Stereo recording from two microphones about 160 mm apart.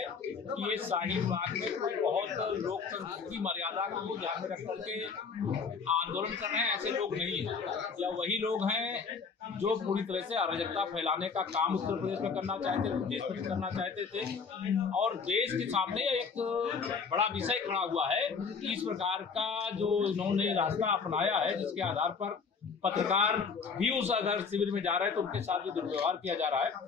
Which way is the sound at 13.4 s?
40° right (ahead or behind).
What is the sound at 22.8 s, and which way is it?
A man's voice, 45° right (ahead or behind).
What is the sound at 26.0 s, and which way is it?
A man's voice, 45° right (ahead or behind).